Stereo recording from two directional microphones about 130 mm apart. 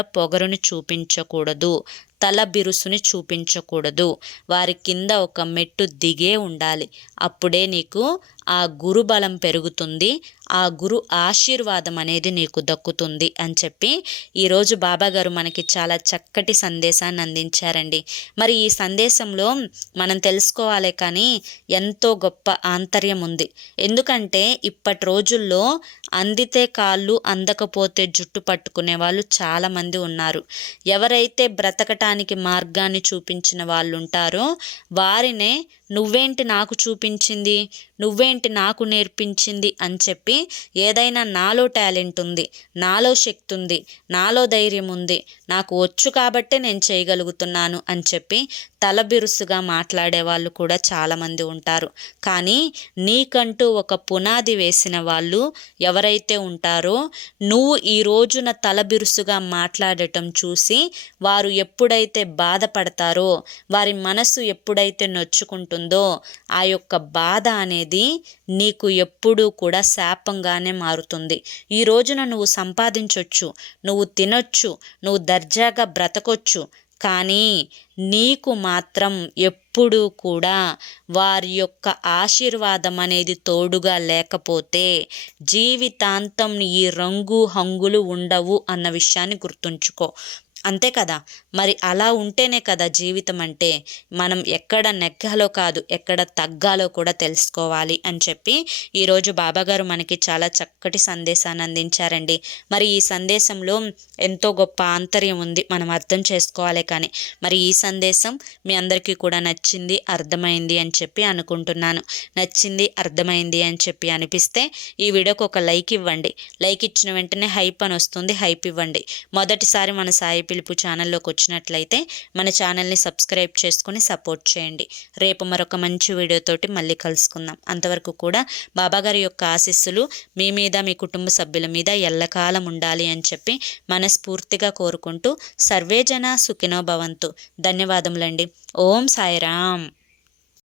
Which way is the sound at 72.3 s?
25° left (ahead or behind).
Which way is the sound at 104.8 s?
45° left (ahead or behind).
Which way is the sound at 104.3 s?
10° left (ahead or behind).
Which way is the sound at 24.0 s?
25° left (ahead or behind).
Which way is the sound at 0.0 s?
35° left (ahead or behind).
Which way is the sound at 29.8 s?
30° left (ahead or behind).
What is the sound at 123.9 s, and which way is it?
Speech, 25° left (ahead or behind).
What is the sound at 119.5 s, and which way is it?
Speech, 55° left (ahead or behind).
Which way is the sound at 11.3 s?
45° left (ahead or behind).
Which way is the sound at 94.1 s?
25° left (ahead or behind).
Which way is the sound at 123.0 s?
45° left (ahead or behind).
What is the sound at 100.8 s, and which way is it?
A woman's voice, 20° left (ahead or behind).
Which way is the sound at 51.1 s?
35° left (ahead or behind).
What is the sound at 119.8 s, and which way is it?
Speech, 40° left (ahead or behind).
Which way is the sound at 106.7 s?
30° left (ahead or behind).